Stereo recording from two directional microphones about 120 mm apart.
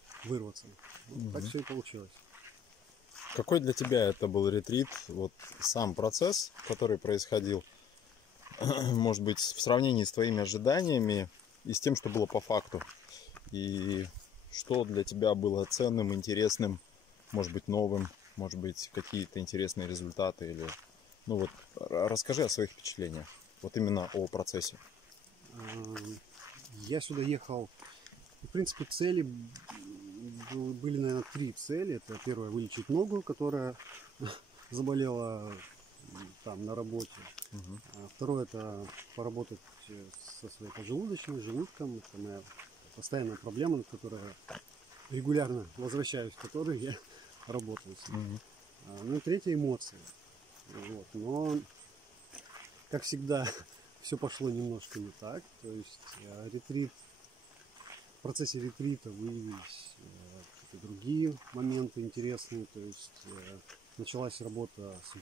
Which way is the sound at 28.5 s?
35° right (ahead or behind).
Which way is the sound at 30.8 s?
45° right (ahead or behind).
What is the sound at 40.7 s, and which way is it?
Speech, 30° right (ahead or behind).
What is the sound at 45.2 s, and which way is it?
Speech, 35° right (ahead or behind).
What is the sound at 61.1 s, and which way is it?
Speech, 35° right (ahead or behind).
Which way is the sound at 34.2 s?
50° right (ahead or behind).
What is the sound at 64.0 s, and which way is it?
Speech, 50° right (ahead or behind).